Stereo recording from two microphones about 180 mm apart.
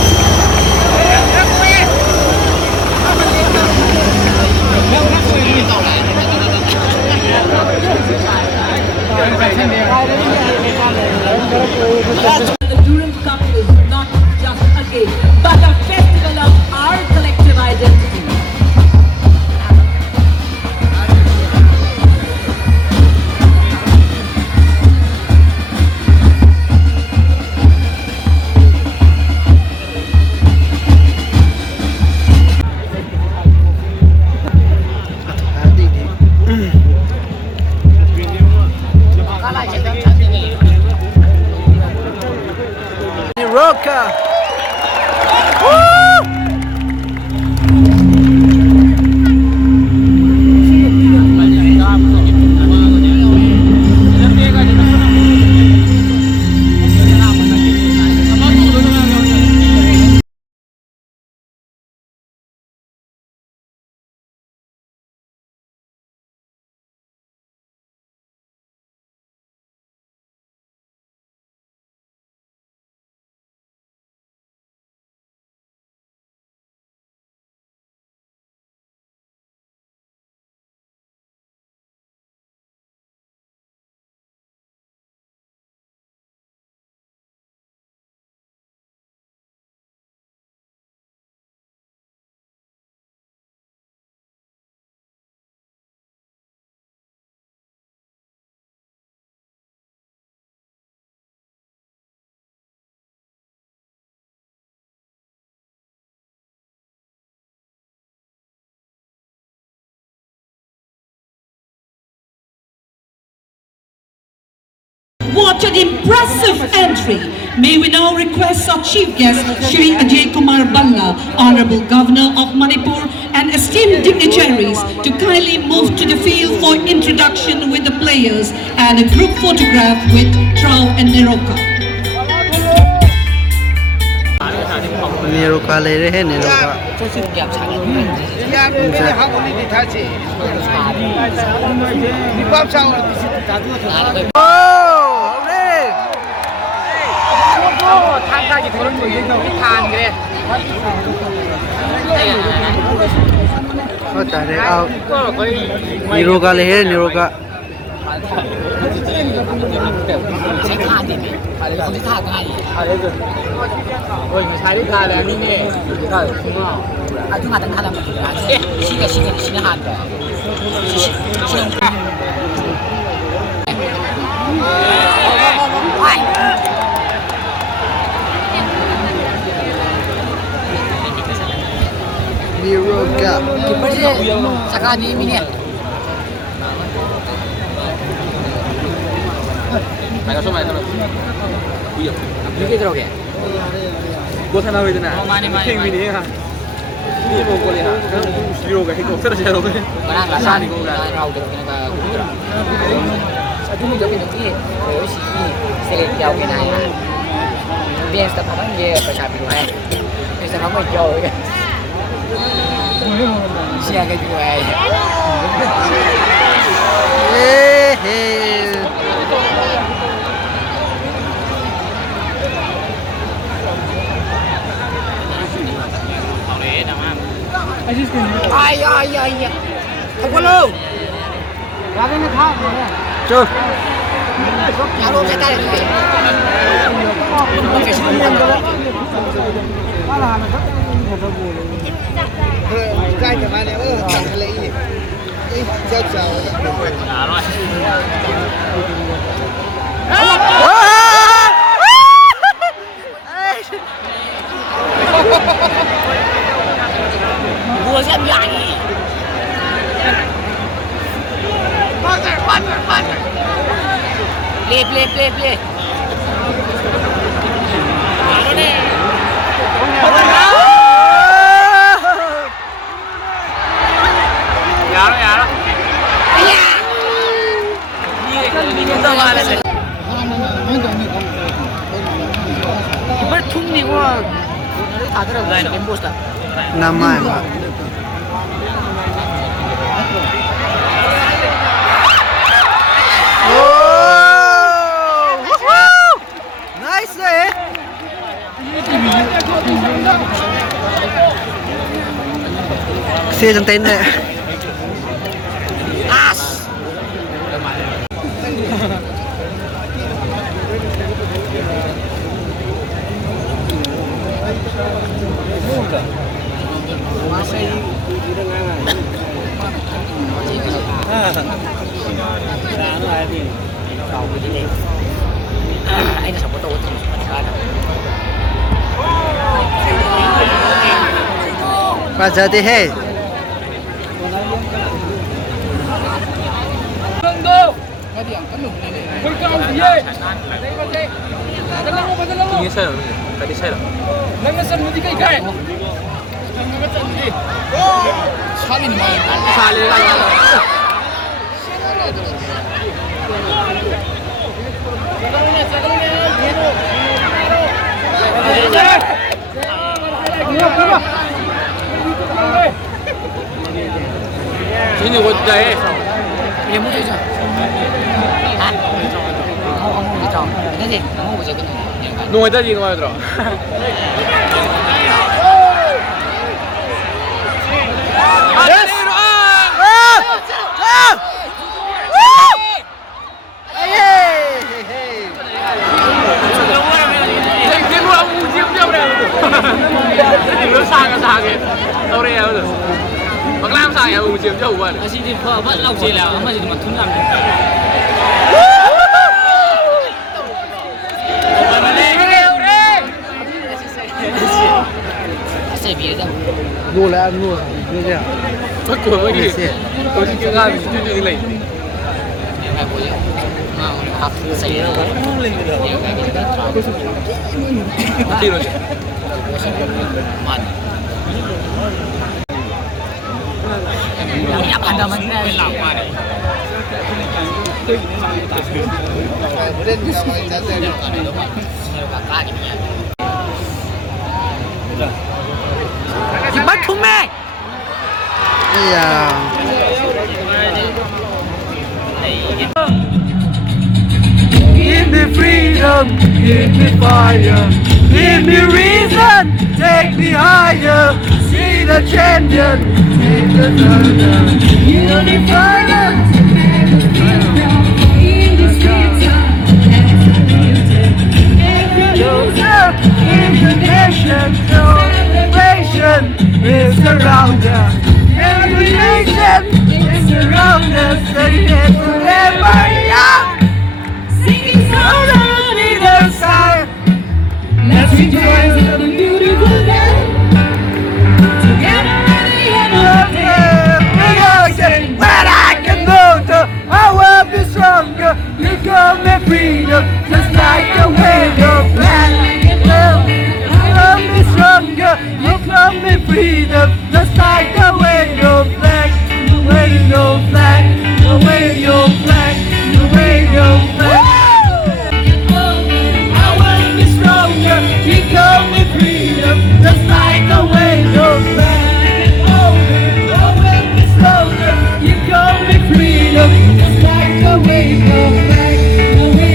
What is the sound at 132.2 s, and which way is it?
Music, 40° right (ahead or behind).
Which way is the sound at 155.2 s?
5° left (ahead or behind).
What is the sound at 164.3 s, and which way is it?
Speech, 20° left (ahead or behind).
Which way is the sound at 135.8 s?
5° right (ahead or behind).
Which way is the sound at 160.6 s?
40° right (ahead or behind).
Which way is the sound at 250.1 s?
25° right (ahead or behind).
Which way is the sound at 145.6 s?
5° right (ahead or behind).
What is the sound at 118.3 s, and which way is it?
A woman's voice, 40° right (ahead or behind).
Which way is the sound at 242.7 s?
70° right (ahead or behind).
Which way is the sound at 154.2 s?
10° right (ahead or behind).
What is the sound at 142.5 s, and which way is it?
Speech, 80° right.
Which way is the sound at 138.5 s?
65° right (ahead or behind).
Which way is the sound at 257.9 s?
35° right (ahead or behind).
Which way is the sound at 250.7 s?
5° right (ahead or behind).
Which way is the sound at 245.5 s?
65° right (ahead or behind).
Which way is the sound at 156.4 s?
5° right (ahead or behind).